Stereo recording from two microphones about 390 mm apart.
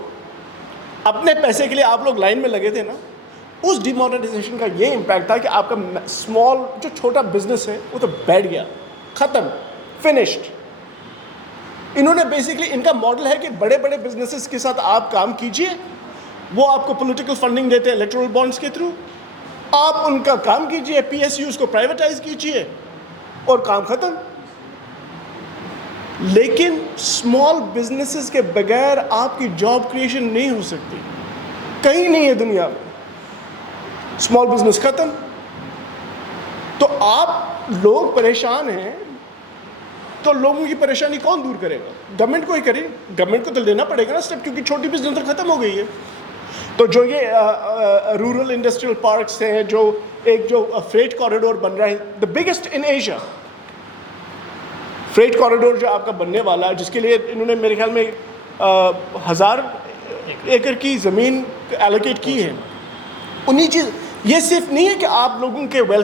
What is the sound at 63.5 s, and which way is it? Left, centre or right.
A man's voice, centre.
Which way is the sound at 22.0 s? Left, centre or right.
Centre.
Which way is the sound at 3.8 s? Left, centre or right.
Centre.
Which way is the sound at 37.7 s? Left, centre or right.
Centre.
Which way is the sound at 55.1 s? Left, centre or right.
Centre.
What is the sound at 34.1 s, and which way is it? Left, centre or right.
A woman's voice, centre.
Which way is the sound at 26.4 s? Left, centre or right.
Centre.